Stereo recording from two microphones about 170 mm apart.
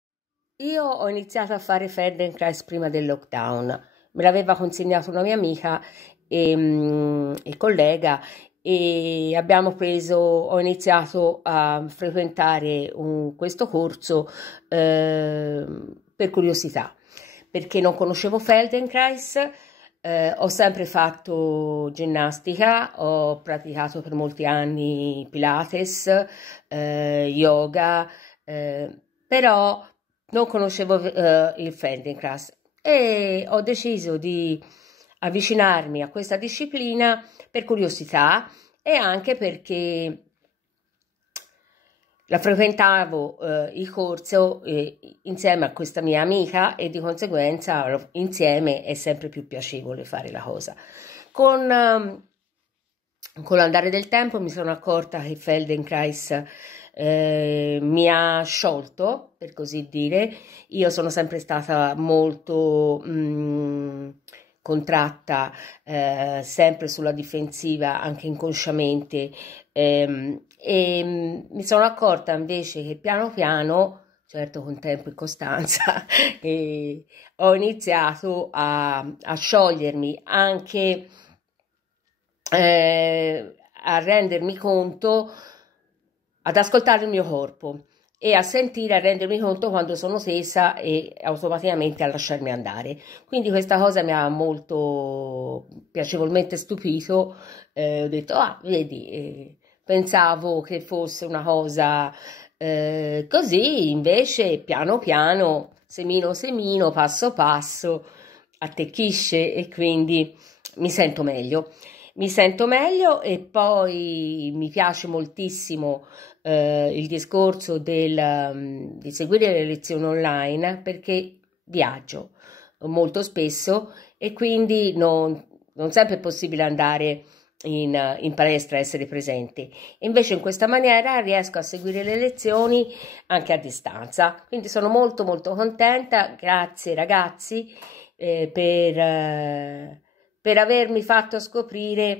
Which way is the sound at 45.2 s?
20° right (ahead or behind).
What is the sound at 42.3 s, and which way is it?
Speech, 15° right (ahead or behind).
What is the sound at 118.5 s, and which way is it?
Speech, 20° right (ahead or behind).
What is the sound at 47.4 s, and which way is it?
Speech, 20° right (ahead or behind).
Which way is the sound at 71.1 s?
25° right (ahead or behind).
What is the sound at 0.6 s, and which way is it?
A woman's voice, 20° right (ahead or behind).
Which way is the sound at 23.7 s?
20° right (ahead or behind).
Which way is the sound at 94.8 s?
25° right (ahead or behind).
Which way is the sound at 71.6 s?
20° right (ahead or behind).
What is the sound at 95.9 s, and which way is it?
A woman's voice, 25° right (ahead or behind).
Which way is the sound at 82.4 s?
20° right (ahead or behind).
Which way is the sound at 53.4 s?
20° right (ahead or behind).